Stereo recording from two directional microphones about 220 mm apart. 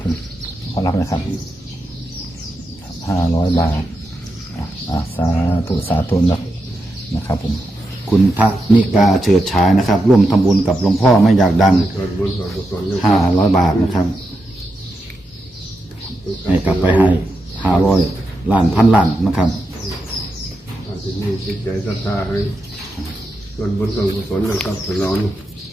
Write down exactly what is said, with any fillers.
ขอรับนะครับห้าร้อยบาทอ่าสาธุสาธุนะครับผมคุณพระนิกาเฉิดฉายนะครับร่วมทำบุญกับหลวงพ่อไม่อยากดังห้าร้อยบาทนะครับให้กลับไปให้ห้าร้อยล้านพันล้านนะครับอาจจะมีจิตใจศรัทธาให้ส่วนบุญส่วนกุศลนะครับสนอง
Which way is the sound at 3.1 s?
15° left (ahead or behind).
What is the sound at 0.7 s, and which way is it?
Speech, 20° left (ahead or behind).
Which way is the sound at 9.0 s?
Centre (ahead or behind).